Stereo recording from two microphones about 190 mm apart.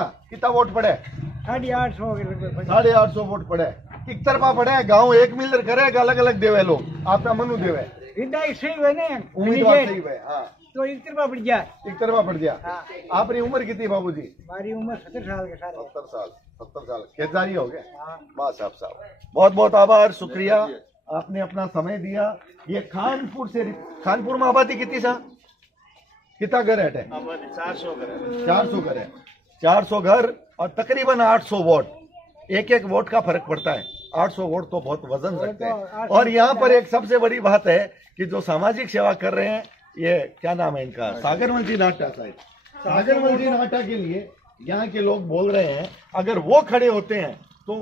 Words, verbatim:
कितना वोट पड़े? साढ़े आठ सौ साढ़े आठ सौ वोट पड़े। किक तरफा पड़े गाँव एक मिलर करे अलग अलग देवे लोग आपका मनु देवे सही हुए ना उम्मीदवार सही हुए। हाँ तो एक तरफा पड़ गया एक तरफा पड़ गया। हाँ। आपकी उम्र कितनी बाबूजी? हमारी उम्र सत्तर साल के साथ सत्तर साल सत्तर साल खेतदारी हो गए। हाँ। वाह साहब साहब बहुत बहुत आभार शुक्रिया आपने अपना समय दिया। ये खानपुर से खानपुर में आबादी कितनी सा कितना घर है? चार सौ घर चार सौ घर है चार सौ घर और तकरीबन आठ सौ वोट एक एक वोट का फर्क पड़ता है। आठ सौ वोट तो बहुत वजन रखते हैं। और यहाँ पर एक सबसे बड़ी बात है कि जो सामाजिक सेवा कर रहे हैं ये क्या नाम है इनका सागरमल जी नाटा साहब सागरमल जी नाटा के लिए यहाँ के लोग बोल रहे हैं अगर वो खड़े होते हैं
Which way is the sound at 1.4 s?
Centre (ahead or behind).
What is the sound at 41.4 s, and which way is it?
A man's voice, 55° left (ahead or behind).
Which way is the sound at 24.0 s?
15° right (ahead or behind).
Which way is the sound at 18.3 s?
15° right (ahead or behind).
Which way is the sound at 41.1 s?
20° left (ahead or behind).